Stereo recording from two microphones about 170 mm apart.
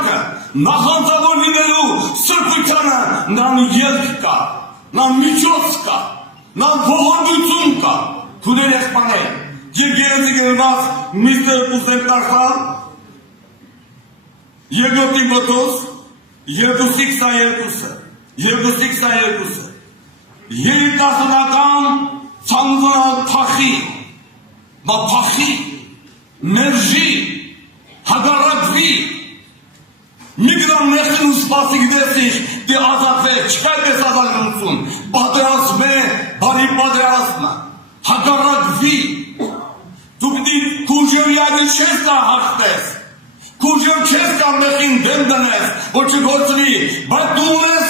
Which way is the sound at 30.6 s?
35° right (ahead or behind).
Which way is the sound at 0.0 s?
40° right (ahead or behind).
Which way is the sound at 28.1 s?
35° right (ahead or behind).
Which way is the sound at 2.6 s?
35° right (ahead or behind).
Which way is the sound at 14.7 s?
35° right (ahead or behind).